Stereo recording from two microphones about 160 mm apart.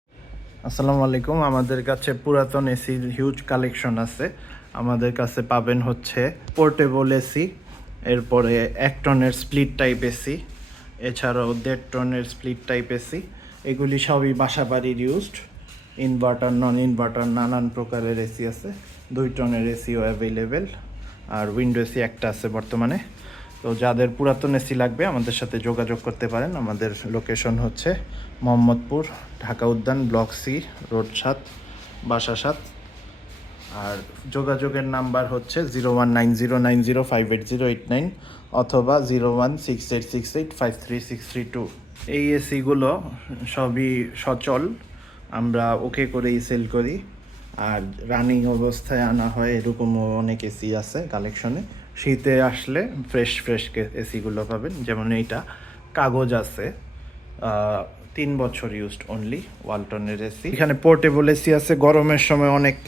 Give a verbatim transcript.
আসসালামু আলাইকুম। আমাদের কাছে পুরাতন এসির হিউজ কালেকশন আছে। আমাদের কাছে পাবেন হচ্ছে পোর্টেবল এসি, এরপরে এক টনের স্প্লিট টাইপ এসি, এছাড়াও দেড় টনের স্প্লিট টাইপ এসি। এগুলি সবই বাসা বাড়ির ইউজড। ইনভার্টার, নন ইনভার্টার নানান প্রকারের এসি আছে। দুই টনের এসিও অ্যাভেলেবেল, আর উইন্ডো এসি একটা আছে বর্তমানে। তো যাদের পুরাতন এসি লাগবে আমাদের সাথে যোগাযোগ করতে পারেন। আমাদের লোকেশন হচ্ছে মোহাম্মদপুর, ঢাকা উদ্যান, ব্লক সি, রোড সাত, বাসা সাত। আর যোগাযোগের নাম্বার হচ্ছে zero one nine zero nine zero five eight zero eight nine অথবা zero one six eight six eight five three six three two. এই এসিগুলো সবই সচল, আমরা ওকে করেই সেল করি। আর রানিং অবস্থায় আনা হয় এরকমও অনেক এসি আছে কালেকশনে। শীতে আসলে ফ্রেশ ফ্রেশ এসিগুলো পাবেন। যেমন এইটা কাগজ আছে, তিন বছর ইউজড অনলি, ওয়ালটনের এসি। এখানে পোর্টেবল এসি আছে, গরমের সময় অনেক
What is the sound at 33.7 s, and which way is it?
Speech, 20° left (ahead or behind).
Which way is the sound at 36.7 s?
35° left (ahead or behind).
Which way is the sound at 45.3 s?
5° right (ahead or behind).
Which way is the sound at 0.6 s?
20° left (ahead or behind).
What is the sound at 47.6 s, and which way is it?
Speech, 50° right (ahead or behind).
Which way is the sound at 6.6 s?
20° right (ahead or behind).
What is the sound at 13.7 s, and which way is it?
Speech, 35° right (ahead or behind).